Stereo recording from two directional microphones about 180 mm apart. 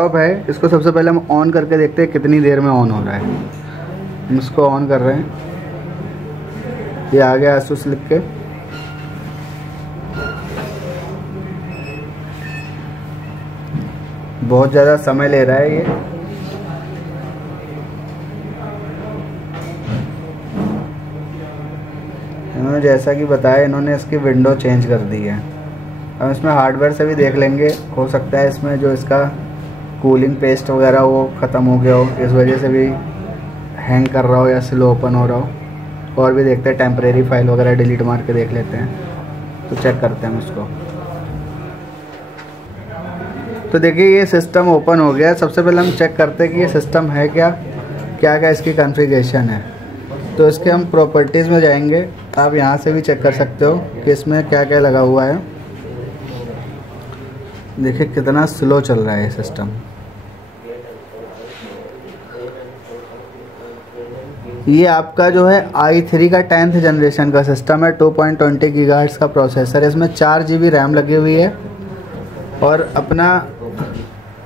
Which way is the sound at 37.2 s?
5° left (ahead or behind).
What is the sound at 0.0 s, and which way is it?
Speech, 5° right (ahead or behind).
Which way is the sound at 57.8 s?
20° left (ahead or behind).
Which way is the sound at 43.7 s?
10° left (ahead or behind).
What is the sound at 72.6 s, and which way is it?
Speech, 25° left (ahead or behind).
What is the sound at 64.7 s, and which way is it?
Speech, 25° left (ahead or behind).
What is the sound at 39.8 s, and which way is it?
Speech, 10° left (ahead or behind).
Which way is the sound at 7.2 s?
10° left (ahead or behind).